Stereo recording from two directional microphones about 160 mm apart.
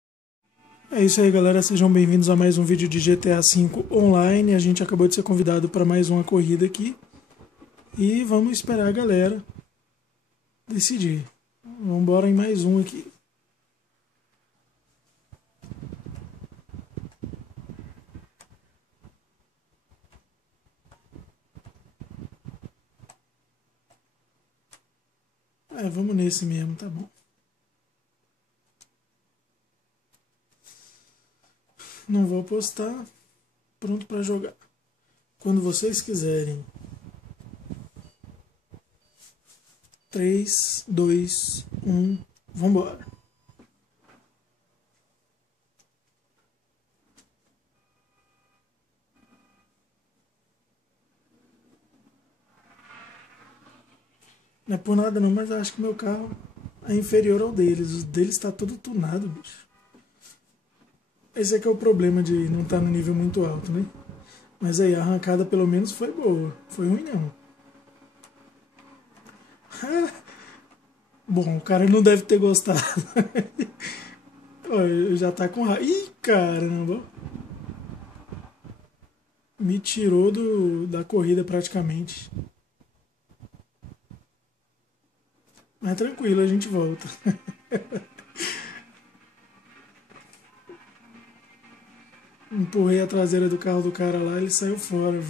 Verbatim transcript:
É isso aí, galera, sejam bem-vindos a mais um vídeo de G T A cinco Online. A gente acabou de ser convidado para mais uma corrida aqui e vamos esperar a galera decidir. Vamos embora em mais um aqui. É, vamos nesse mesmo, tá bom. Não vou apostar. Pronto para jogar. Quando vocês quiserem. três, dois, um, vambora. Não é por nada não, mas eu acho que meu carro é inferior ao deles. O deles está todo tunado, bicho. Esse aqui é o problema de não estar no nível muito alto, né? Mas aí, a arrancada pelo menos foi boa. Foi ruim não. Bom, o cara não deve ter gostado. Olha, já tá com raiva. Ih, caramba. Me tirou do, da corrida praticamente. Mas tranquilo, a gente volta. Empurrei a traseira do carro do cara lá, ele saiu fora.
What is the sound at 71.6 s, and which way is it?
Speech, 75° left (ahead or behind).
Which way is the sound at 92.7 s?
70° left (ahead or behind).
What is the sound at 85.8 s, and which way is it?
Speech, 70° left (ahead or behind).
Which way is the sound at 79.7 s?
70° left (ahead or behind).